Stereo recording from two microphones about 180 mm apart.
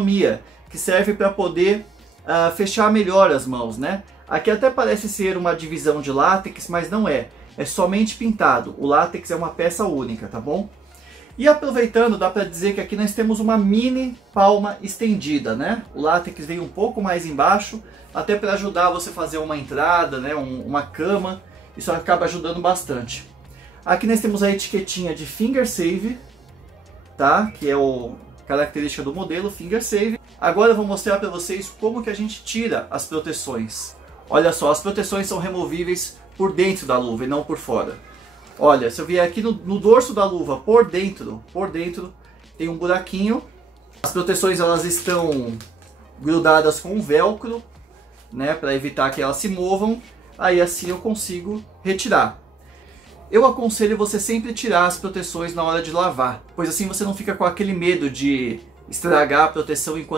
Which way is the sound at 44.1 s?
10° left (ahead or behind).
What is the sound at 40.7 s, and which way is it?
Speech, centre (ahead or behind).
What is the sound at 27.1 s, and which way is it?
Speech, 15° right (ahead or behind).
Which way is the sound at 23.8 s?
15° right (ahead or behind).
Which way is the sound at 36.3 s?
Centre (ahead or behind).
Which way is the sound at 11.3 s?
5° right (ahead or behind).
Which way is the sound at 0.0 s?
10° right (ahead or behind).